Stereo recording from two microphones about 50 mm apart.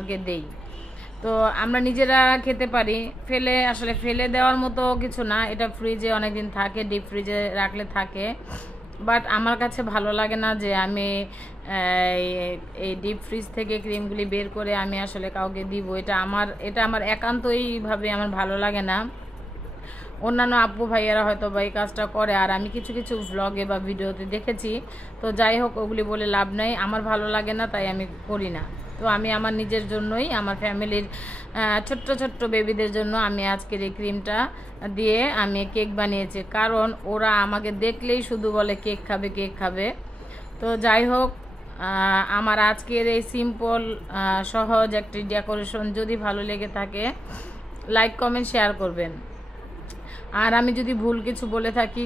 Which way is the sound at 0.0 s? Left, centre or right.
Left.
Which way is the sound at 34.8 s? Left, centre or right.
Left.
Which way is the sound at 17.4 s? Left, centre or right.
Left.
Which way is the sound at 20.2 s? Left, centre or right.
Left.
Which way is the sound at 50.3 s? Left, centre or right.
Left.